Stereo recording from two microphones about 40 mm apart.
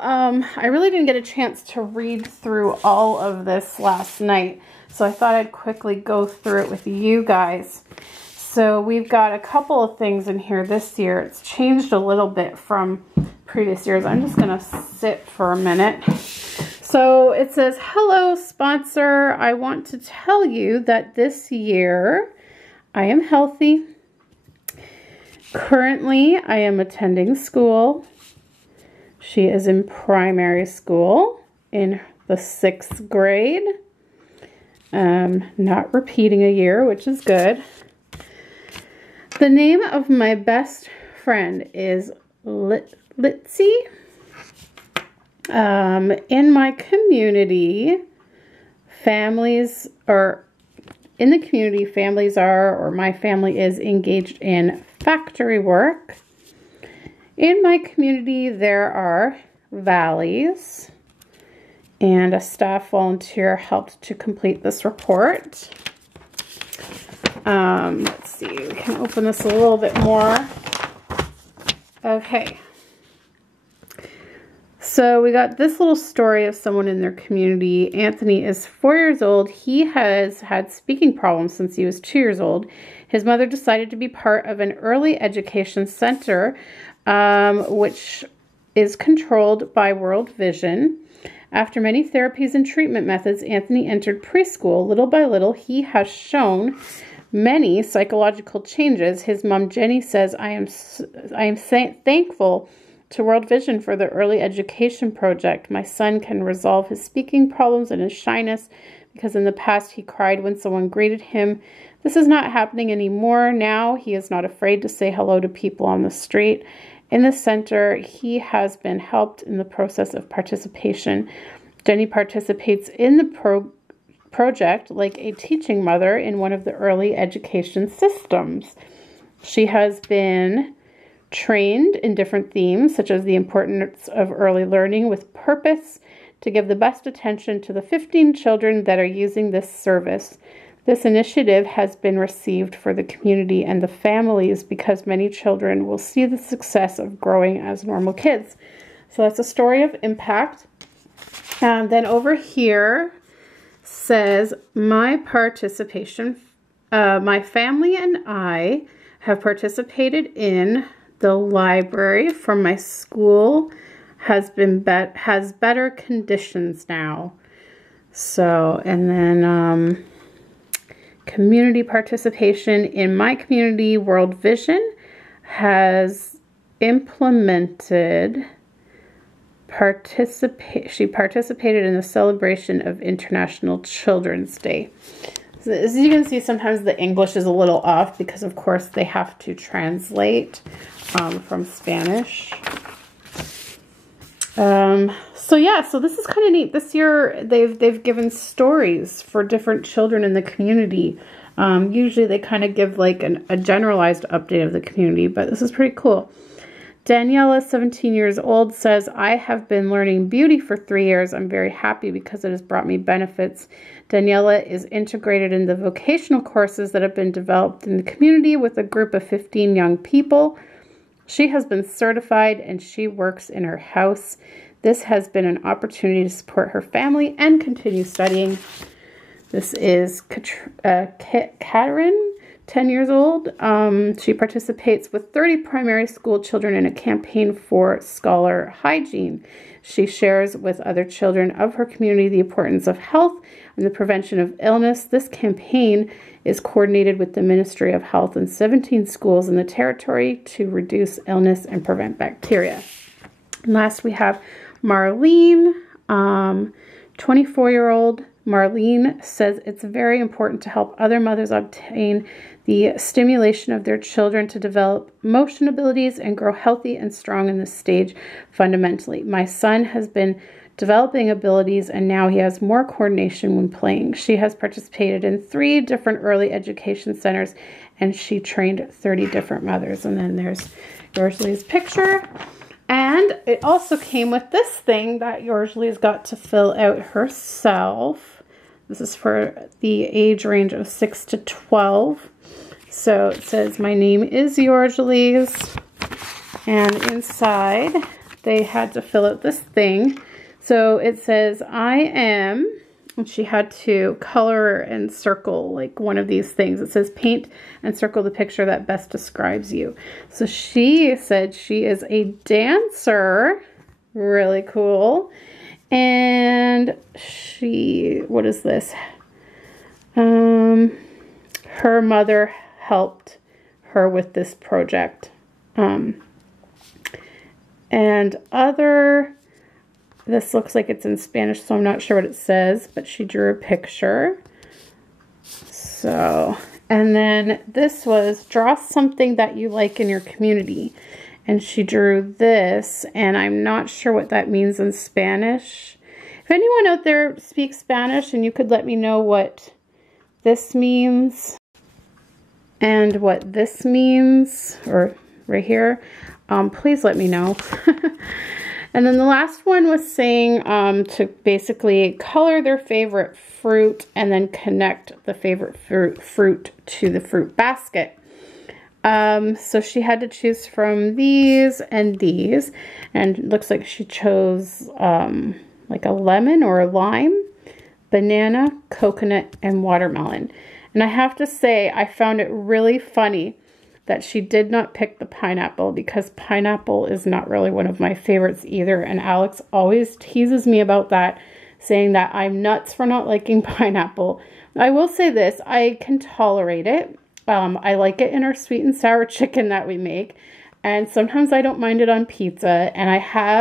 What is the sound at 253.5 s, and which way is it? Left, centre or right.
Speech, centre.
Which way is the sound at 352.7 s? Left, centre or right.
Centre.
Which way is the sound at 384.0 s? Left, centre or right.
Right.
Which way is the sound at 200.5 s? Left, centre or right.
Right.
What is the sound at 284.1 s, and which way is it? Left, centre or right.
Speech, right.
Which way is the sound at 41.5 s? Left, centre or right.
Right.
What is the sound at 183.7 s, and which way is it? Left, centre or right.
Speech, right.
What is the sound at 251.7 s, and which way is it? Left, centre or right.
A woman's voice, centre.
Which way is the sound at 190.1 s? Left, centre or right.
Right.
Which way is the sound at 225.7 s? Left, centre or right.
Centre.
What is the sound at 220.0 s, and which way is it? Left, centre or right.
Speech, centre.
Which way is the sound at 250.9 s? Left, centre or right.
Centre.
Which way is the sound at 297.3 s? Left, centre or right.
Right.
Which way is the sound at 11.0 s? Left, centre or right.
Right.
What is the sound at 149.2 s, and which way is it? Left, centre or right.
Speech, right.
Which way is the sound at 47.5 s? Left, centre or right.
Centre.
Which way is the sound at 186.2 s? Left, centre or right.
Right.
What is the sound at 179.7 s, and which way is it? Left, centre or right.
A woman's voice, centre.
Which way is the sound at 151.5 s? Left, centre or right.
Right.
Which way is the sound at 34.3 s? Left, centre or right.
Right.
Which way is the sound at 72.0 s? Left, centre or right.
Right.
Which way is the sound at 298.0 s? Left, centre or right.
Right.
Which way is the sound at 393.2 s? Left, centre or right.
Right.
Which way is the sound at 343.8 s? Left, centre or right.
Right.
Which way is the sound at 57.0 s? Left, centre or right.
Centre.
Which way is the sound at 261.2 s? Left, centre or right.
Centre.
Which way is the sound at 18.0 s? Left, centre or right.
Centre.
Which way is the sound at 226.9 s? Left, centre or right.
Centre.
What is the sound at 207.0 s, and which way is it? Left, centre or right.
Speech, right.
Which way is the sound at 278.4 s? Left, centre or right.
Centre.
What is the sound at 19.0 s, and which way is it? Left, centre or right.
A woman's voice, right.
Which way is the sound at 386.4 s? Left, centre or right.
Centre.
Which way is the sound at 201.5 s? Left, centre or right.
Right.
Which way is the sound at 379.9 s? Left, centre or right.
Centre.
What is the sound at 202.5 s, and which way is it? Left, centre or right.
Speech, right.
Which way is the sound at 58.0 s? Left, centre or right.
Right.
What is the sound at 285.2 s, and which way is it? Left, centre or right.
Speech, right.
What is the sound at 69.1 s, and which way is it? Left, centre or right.
A woman's voice, right.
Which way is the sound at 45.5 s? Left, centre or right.
Centre.